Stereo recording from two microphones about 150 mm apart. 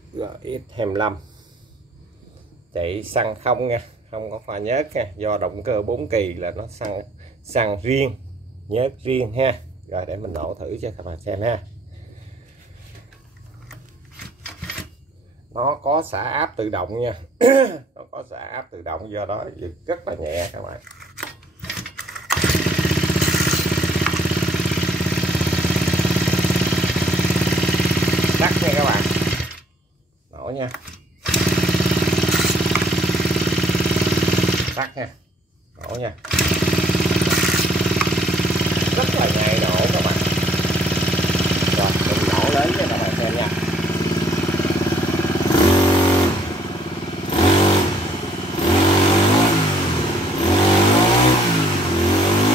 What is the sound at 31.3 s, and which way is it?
Vehicle, centre (ahead or behind).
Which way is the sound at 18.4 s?
40° right (ahead or behind).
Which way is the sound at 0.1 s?
30° right (ahead or behind).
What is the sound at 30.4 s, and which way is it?
Speech, 30° right (ahead or behind).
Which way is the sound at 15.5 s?
30° right (ahead or behind).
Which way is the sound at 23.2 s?
Centre (ahead or behind).